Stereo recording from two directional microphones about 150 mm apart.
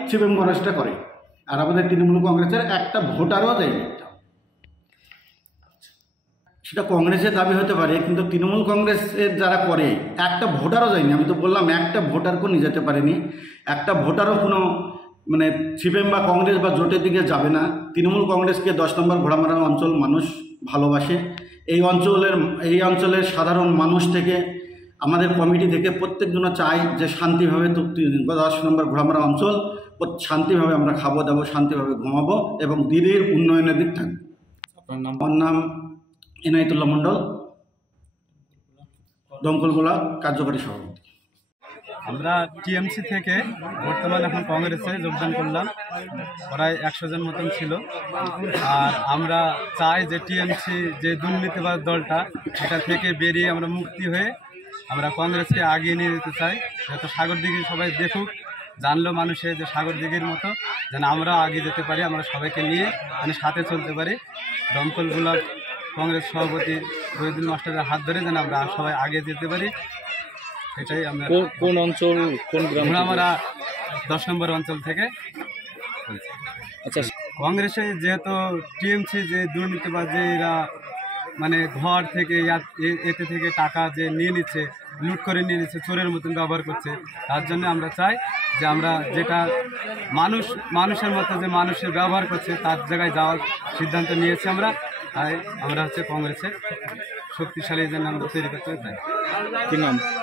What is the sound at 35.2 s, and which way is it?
A man's voice, 5° right (ahead or behind).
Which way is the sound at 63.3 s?
Centre (ahead or behind).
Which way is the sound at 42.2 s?
5° right (ahead or behind).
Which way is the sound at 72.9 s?
5° right (ahead or behind).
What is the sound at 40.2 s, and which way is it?
Speech, centre (ahead or behind).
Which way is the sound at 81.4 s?
5° right (ahead or behind).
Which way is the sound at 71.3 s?
70° right (ahead or behind).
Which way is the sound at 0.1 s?
5° left (ahead or behind).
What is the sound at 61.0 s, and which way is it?
Speech, centre (ahead or behind).